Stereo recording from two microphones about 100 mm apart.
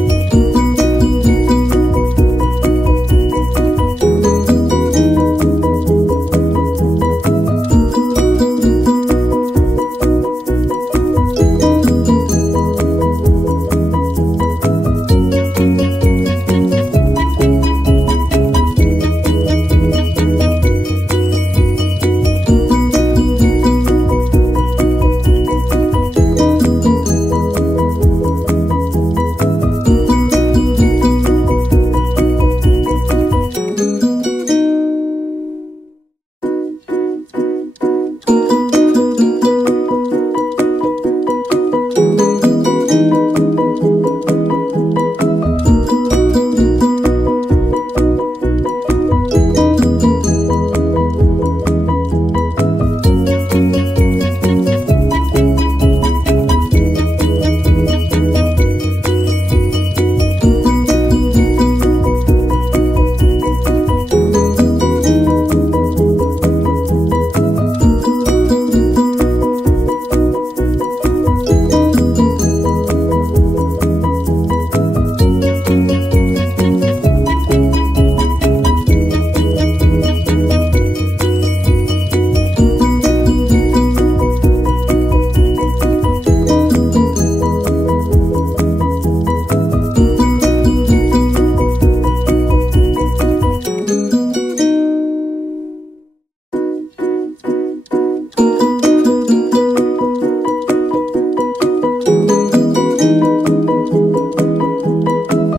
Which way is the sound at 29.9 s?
5° right (ahead or behind).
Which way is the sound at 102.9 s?
Centre (ahead or behind).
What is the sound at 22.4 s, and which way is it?
Music, 5° right (ahead or behind).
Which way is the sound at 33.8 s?
5° right (ahead or behind).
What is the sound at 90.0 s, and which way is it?
Music, centre (ahead or behind).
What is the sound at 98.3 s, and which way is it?
Music, 5° right (ahead or behind).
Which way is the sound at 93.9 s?
5° right (ahead or behind).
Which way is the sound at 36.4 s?
20° left (ahead or behind).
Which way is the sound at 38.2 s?
10° right (ahead or behind).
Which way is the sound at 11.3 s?
Centre (ahead or behind).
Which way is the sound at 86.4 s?
Centre (ahead or behind).